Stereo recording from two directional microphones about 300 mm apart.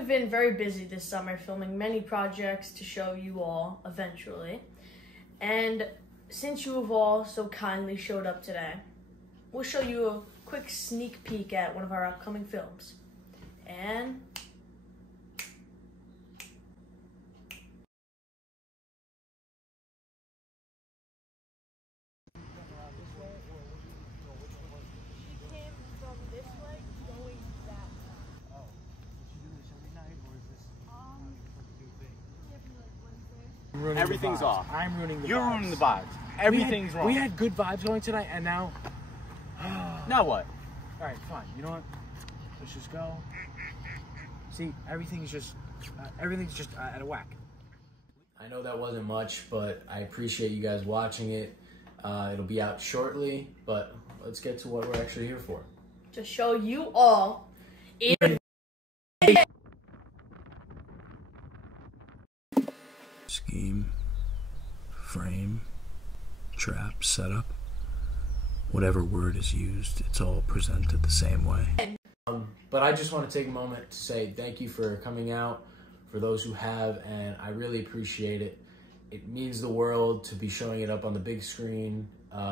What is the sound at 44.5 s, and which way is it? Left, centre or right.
Speech, centre.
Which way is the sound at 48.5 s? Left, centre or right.
Centre.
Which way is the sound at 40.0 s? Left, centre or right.
Centre.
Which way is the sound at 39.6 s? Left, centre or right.
Centre.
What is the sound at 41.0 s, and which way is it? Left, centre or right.
Speech, centre.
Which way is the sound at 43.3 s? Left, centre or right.
Right.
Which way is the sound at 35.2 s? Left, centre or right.
Centre.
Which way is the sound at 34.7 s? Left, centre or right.
Centre.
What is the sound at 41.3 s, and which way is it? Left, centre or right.
Vehicle, centre.